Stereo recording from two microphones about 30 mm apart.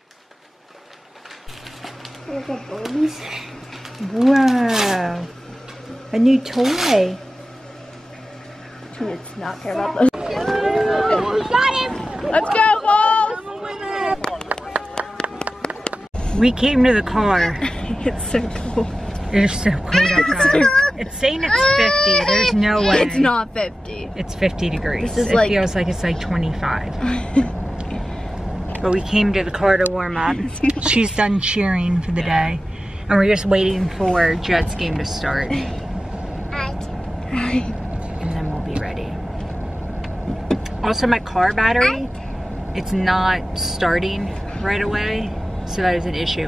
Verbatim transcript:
Look at Bobby's. Wow. A new toy. Let's not care about those. Got him! Let's go, Wolf! We came to the car. It's so cold. It is so cold outside. It's saying it's fifty. There's no way. It's not fifty. It's fifty degrees. This is it like, feels like it's like twenty-five. But we came to the car to warm up. She's done cheering for the day. And we're just waiting for Jets game to start. And then we'll be ready. Also, my car battery, it's not starting right away. So that is an issue.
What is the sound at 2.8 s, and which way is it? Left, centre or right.
Speech, centre.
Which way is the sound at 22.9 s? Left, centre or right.
Left.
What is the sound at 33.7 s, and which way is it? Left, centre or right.
Speech, centre.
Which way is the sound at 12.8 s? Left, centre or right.
Left.